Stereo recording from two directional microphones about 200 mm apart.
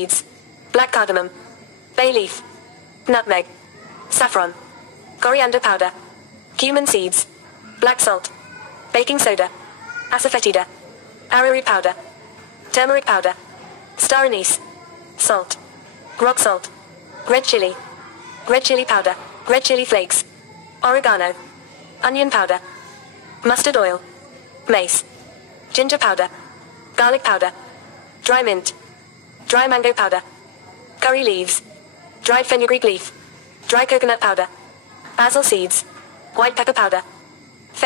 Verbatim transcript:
black cardamom, bay leaf, nutmeg, saffron, coriander powder, cumin seeds, black salt, baking soda, asafoetida, arrowroot powder, turmeric powder, star anise, salt, rock salt, red chili, red chili powder, red chili flakes, oregano, onion powder, mustard oil, mace, ginger powder, garlic powder, dry mint, dry mango powder, curry leaves, dried fenugreek leaf, dry coconut powder, basil seeds, white pepper powder,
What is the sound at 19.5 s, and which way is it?
A woman's voice, 65° left (ahead or behind).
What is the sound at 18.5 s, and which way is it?
A woman's voice, 70° left (ahead or behind).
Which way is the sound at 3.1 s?
65° left (ahead or behind).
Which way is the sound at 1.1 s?
70° left (ahead or behind).